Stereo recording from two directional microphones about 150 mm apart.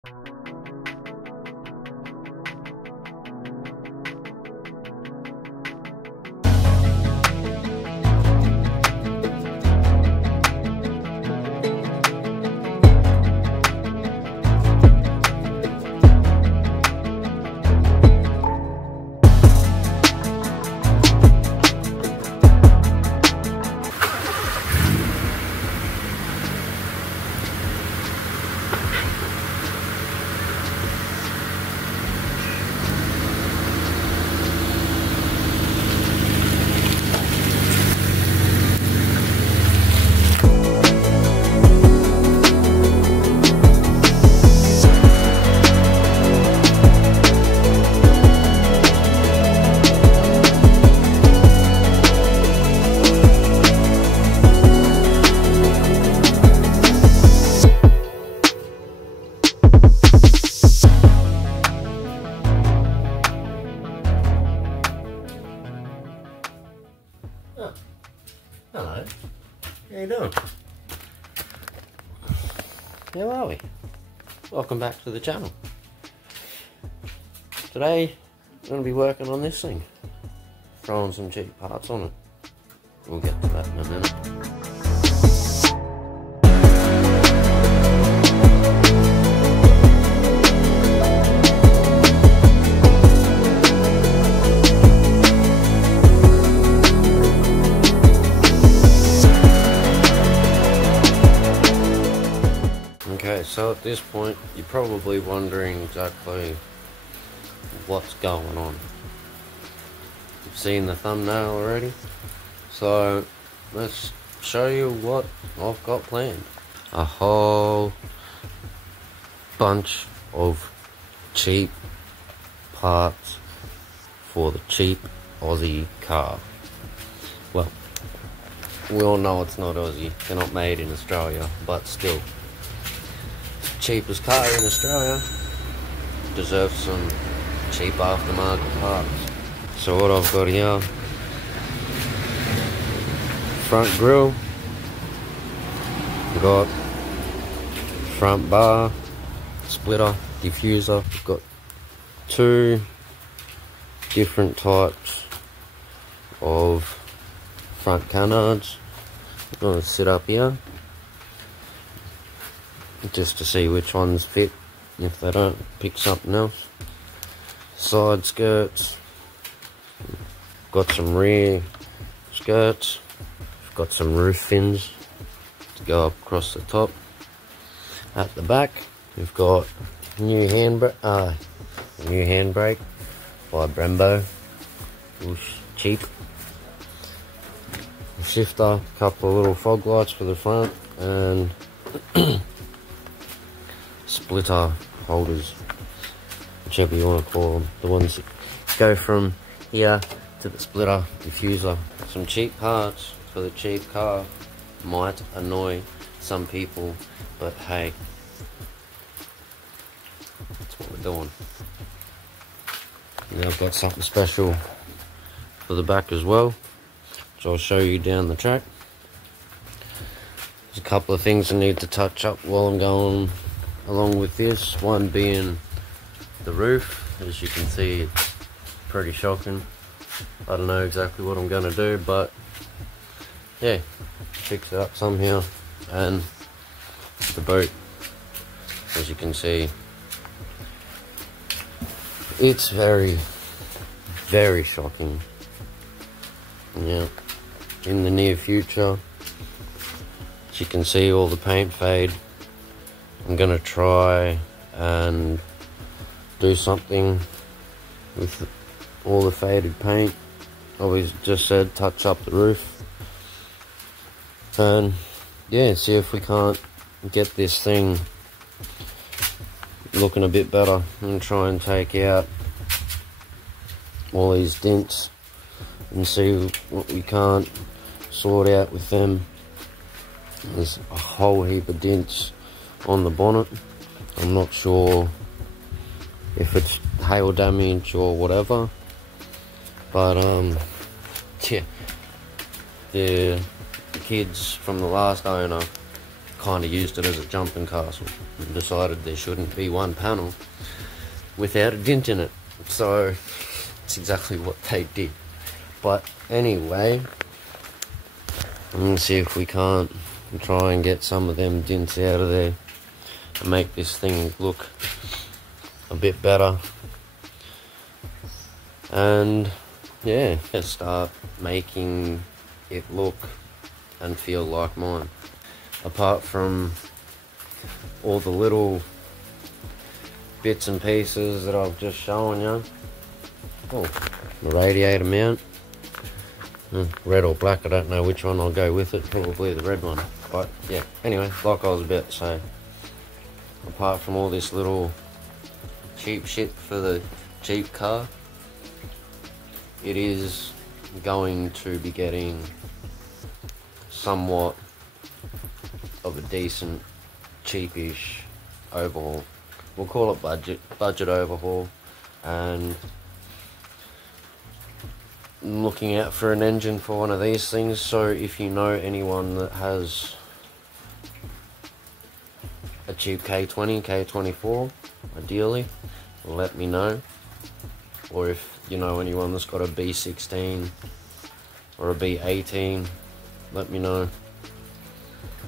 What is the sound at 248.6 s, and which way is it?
Speech, 25° left (ahead or behind).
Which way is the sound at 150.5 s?
25° left (ahead or behind).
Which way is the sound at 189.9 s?
40° left (ahead or behind).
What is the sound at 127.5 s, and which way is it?
Speech, 45° right (ahead or behind).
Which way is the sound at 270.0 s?
45° left (ahead or behind).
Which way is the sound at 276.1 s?
25° left (ahead or behind).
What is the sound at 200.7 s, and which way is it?
Speech, centre (ahead or behind).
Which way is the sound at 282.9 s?
15° left (ahead or behind).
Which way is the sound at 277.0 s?
25° left (ahead or behind).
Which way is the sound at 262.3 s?
30° left (ahead or behind).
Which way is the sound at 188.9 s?
15° left (ahead or behind).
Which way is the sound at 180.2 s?
30° left (ahead or behind).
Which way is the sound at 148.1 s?
5° left (ahead or behind).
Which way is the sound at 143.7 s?
10° left (ahead or behind).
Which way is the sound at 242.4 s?
30° left (ahead or behind).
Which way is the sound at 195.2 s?
25° left (ahead or behind).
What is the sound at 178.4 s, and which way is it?
Speech, 10° left (ahead or behind).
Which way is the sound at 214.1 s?
25° left (ahead or behind).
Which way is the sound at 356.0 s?
Centre (ahead or behind).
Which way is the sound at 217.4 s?
45° right (ahead or behind).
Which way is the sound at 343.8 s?
5° left (ahead or behind).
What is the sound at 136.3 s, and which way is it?
Speech, centre (ahead or behind).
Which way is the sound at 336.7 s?
10° left (ahead or behind).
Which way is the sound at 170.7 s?
5° left (ahead or behind).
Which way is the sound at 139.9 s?
5° left (ahead or behind).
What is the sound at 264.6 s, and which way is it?
Speech, 25° left (ahead or behind).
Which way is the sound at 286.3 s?
20° left (ahead or behind).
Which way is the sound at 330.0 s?
5° left (ahead or behind).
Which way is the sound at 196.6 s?
40° left (ahead or behind).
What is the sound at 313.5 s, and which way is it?
Speech, 5° right (ahead or behind).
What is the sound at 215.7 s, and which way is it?
Speech, 10° right (ahead or behind).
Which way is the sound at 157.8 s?
25° left (ahead or behind).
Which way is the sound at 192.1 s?
40° left (ahead or behind).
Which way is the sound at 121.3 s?
35° right (ahead or behind).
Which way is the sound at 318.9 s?
Centre (ahead or behind).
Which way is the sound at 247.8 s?
15° left (ahead or behind).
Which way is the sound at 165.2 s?
40° left (ahead or behind).